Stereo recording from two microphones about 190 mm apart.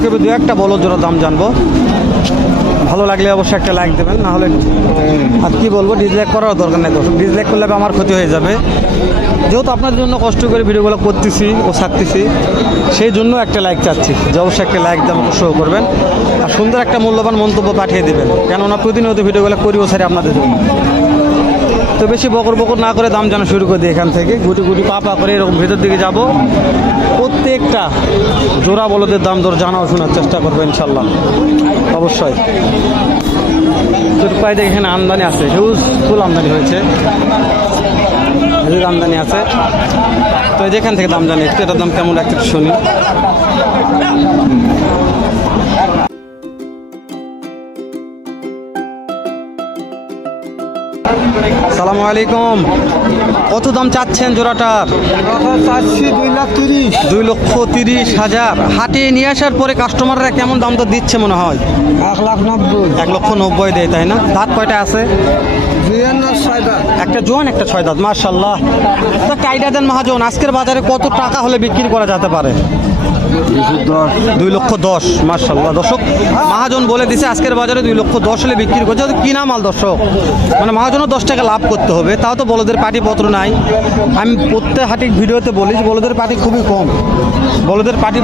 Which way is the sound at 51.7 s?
Centre (ahead or behind).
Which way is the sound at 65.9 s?
60° left (ahead or behind).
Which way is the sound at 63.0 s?
Centre (ahead or behind).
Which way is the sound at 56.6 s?
25° left (ahead or behind).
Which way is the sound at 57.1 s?
5° right (ahead or behind).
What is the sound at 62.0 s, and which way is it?
Speech, 35° left (ahead or behind).